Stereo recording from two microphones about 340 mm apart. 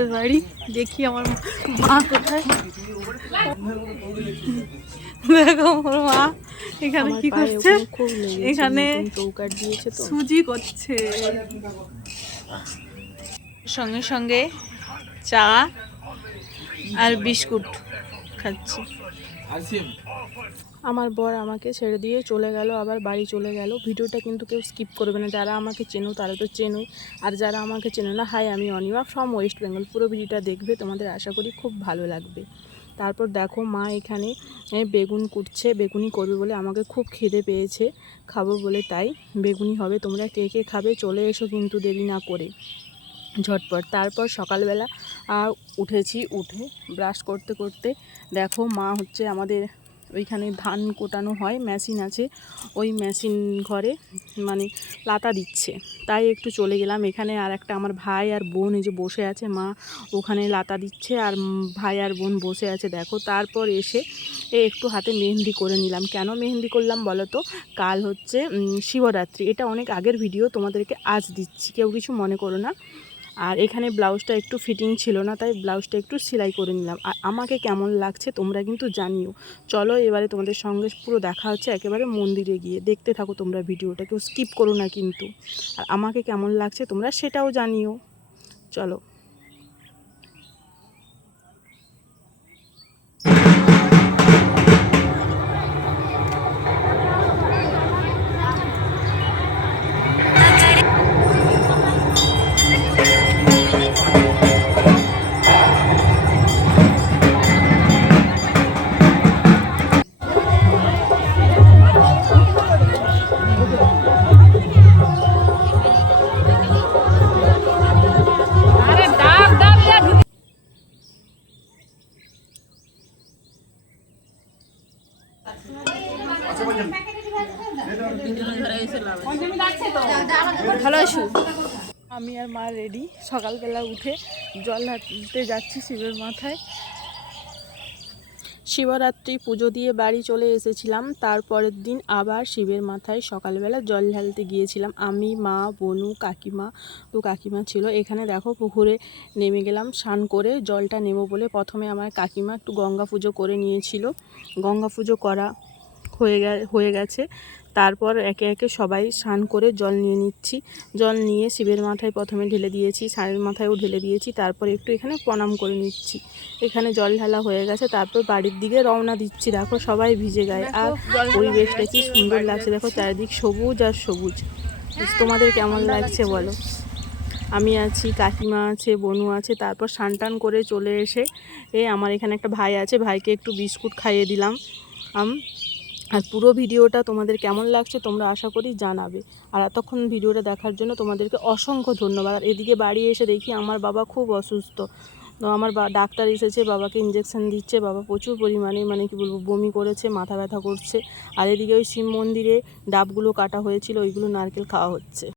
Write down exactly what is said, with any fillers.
বাড়ি দেখি আমার মা কোথায়। দেখো আমার মা এখানে কি করছে, এখানে সুজি করছে, সঙ্গে সঙ্গে চা আর বিস্কুট খাচ্ছি। আমার বর আমাকে ছেড়ে দিয়ে চলে গেল, আবার বাড়ি চলে গেল। ভিডিওটা কিন্তু কেউ স্কিপ করবে না, যারা আমাকে চেনো তারা তো চেনোই, আর যারা আমাকে চেনো না, হাই আমি অনিমা ফ্রম ওয়েস্ট বেঙ্গল। পুরো ভিডিওটা দেখবে, তোমাদের আশা করি খুব ভালো লাগবে। তারপর দেখো মা এখানে বেগুন কুটছে, বেগুনি করবে বলে। আমাকে খুব খিদে পেয়েছে, খাবো বলে, তাই বেগুনি হবে। তোমরা কে কে খাবে চলে এসো কিন্তু দেরি না করে, ঝটপট। তারপর সকালবেলা উঠেছি, উঠে ব্রাশ করতে করতে দেখো মা হচ্ছে আমাদের ওইখানে ধান কোটানো হয়, মেশিন আছে, ওই মেশিন ঘরে মানে লাতা দিচ্ছে, তাই একটু চলে গেলাম। এখানে আর একটা আমার ভাই আর বোন এই যে বসে আছে, মা ওখানে লাতা দিচ্ছে আর ভাই আর বোন বসে আছে দেখো। তারপর এসে একটু হাতে মেহেন্দি করে নিলাম। কেন মেহেন্দি করলাম বলো তো, কাল হচ্ছে শিবরাত্রি, এটা অনেক আগের ভিডিও, তোমাদেরকে আজ দিচ্ছি, কেউ কিছু মনে করো না। আর এখানে ব্লাউজটা একটু ফিটিং ছিল না, তাই ব্লাউজটা একটু সেলাই করে নিলাম। আর আমাকে কেমন লাগছে তোমরা কিন্তু জানিও। চলো এবারে তোমাদের সঙ্গে পুরো দেখা হচ্ছে একেবারে মন্দিরে গিয়ে, দেখতে থাকো তোমরা ভিডিওটা, কেউ স্কিপ করো না কিন্তু। আর আমাকে কেমন লাগছে তোমরা সেটাও জানিও, চলো। ভালো আছো? আমি আর মা রেডি, সকালবেলা উঠে জল ঢালতে যাচ্ছি শিবের মাথায়। শিবরাত্রি পুজো দিয়ে বাড়ি চলে এসেছিলাম, তারপরের দিন আবার শিবের মাথায় সকালবেলা জল ঢালতে গিয়েছিলাম আমি, মা, বনু, কাকিমা, তো কাকিমা ছিল এখানে। দেখো পুকুরে নেমে গেলাম স্নান করে, জলটা নেবো বলে। প্রথমে আমার কাকিমা একটু গঙ্গা পুজো করে নিয়েছিল, গঙ্গা পুজো করা হয়ে গে হয়ে গেছে তারপর একে একে সবাই স্নান করে জল নিয়ে নিচ্ছি। জল নিয়ে শিবের মাথায় প্রথমে ঢেলে দিয়েছি, সারের মাথায়ও ঢেলে দিয়েছি, তারপর একটু এখানে প্রণাম করে নিচ্ছি। এখানে জল ঢালা হয়ে গেছে, তারপর বাড়ির দিকে রওনা দিচ্ছি। দেখো সবাই ভিজে গায়ে, আর পরিবেশটা কি সুন্দর লাগছে, দেখো চারিদিক সবুজ আর সবুজ। তোমাদের কেমন লাগছে বলো? আমি আছি, কাকিমা আছে, বনু আছে। তারপর স্নান টান করে চলে এসে এ আমার এখানে একটা ভাই আছে, ভাইকে একটু বিস্কুট খাইয়ে দিলাম। আম আর পুরো ভিডিওটা তোমাদের কেমন লাগছে তোমরা আশা করি জানাবে। আর এতক্ষণ ভিডিওটা দেখার জন্য তোমাদেরকে অসংখ্য ধন্যবাদ। আর এদিকে বাড়ি এসে দেখি আমার বাবা খুব অসুস্থ, আমার ডাক্তার এসেছে, বাবাকে ইঞ্জেকশন দিচ্ছে। বাবা প্রচুর পরিমাণে মানে কি বলবো বমি করেছে, মাথা ব্যথা করছে। আর এদিকে ওই শিব মন্দিরে ডাবগুলো কাটা হয়েছিল, ওইগুলো নারকেল খাওয়া হচ্ছে।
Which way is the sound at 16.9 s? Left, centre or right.
Centre.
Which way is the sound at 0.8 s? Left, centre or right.
Centre.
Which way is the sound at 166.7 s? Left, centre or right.
Centre.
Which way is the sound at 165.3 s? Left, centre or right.
Centre.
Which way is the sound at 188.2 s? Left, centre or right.
Centre.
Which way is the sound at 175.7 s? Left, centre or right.
Centre.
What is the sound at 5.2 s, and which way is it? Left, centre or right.
Cutlery, centre.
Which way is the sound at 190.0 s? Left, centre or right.
Centre.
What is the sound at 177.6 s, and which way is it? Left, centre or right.
Speech, centre.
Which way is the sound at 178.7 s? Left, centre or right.
Centre.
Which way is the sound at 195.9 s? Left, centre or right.
Centre.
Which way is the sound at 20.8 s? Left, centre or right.
Centre.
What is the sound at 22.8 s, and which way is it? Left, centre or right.
Speech, centre.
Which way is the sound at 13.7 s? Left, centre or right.
Centre.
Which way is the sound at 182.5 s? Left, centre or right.
Centre.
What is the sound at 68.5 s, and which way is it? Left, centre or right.
Speech, centre.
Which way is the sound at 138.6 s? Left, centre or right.
Centre.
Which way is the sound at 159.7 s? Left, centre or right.
Centre.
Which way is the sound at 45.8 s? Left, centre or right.
Centre.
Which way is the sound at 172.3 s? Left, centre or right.
Centre.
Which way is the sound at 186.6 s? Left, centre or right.
Centre.